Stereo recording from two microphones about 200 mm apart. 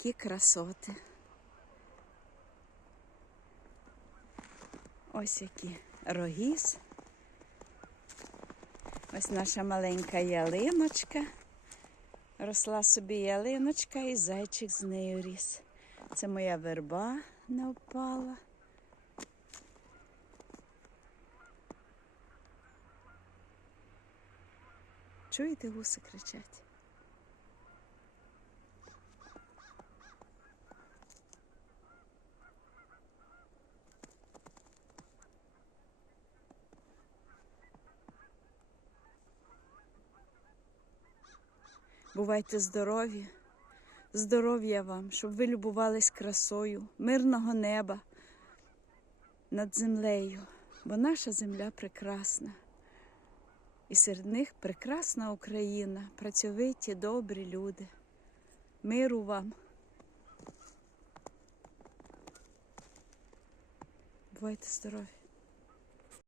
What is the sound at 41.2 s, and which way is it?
Honk, 60° left (ahead or behind).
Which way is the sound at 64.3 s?
10° left (ahead or behind).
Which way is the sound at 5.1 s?
10° left (ahead or behind).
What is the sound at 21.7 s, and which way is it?
Goose, 10° left (ahead or behind).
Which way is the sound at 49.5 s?
10° left (ahead or behind).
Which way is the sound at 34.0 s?
10° left (ahead or behind).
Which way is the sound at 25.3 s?
10° left (ahead or behind).